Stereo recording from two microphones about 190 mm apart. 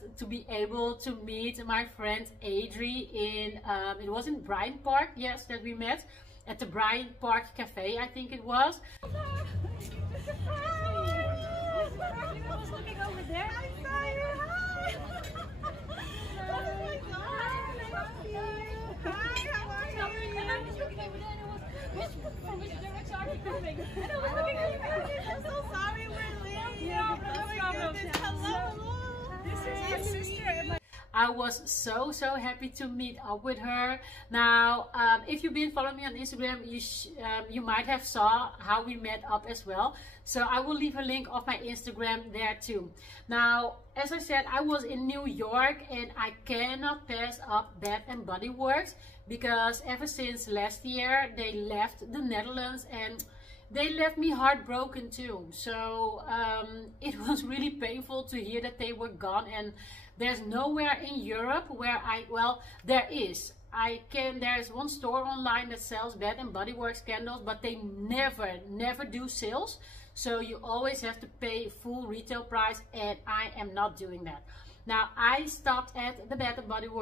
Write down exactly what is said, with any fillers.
to be able to meet my friend Adri in, um, it was in Bryant Park, yes, that we met at the Bryant Park Cafe, I think it was. I was looking over there. I saw you. Hi. Oh my God. I see you. Hi, how are you? And I was looking over there and it was, which, from which direction are you coming? And I was looking over there. I'm so sorry we're late. Yeah, oh my goodness. Hello, hello. This is my sister. I was so so happy to meet up with her. Now, um, if you've been following me on Instagram, you sh um, you might have saw how we met up as well. So I will leave a link of my Instagram there too. Now, as I said, I was in New York and I cannot pass up Bath and Body Works because ever since last year they left the Netherlands and they left me heartbroken too. So um, it was really painful to hear that they were gone, and there's nowhere in Europe where I, well, there is. I can, there's one store online that sells Bath and Body Works candles, but they never, never do sales. So you always have to pay full retail price, and I am not doing that. Now, I stopped at the Bath and Body Works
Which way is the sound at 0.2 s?
10° left (ahead or behind).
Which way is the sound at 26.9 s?
Centre (ahead or behind).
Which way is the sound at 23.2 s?
Centre (ahead or behind).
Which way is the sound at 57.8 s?
5° left (ahead or behind).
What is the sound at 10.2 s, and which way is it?
Music, centre (ahead or behind).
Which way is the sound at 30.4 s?
15° left (ahead or behind).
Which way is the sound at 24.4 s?
Centre (ahead or behind).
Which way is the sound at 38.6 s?
10° left (ahead or behind).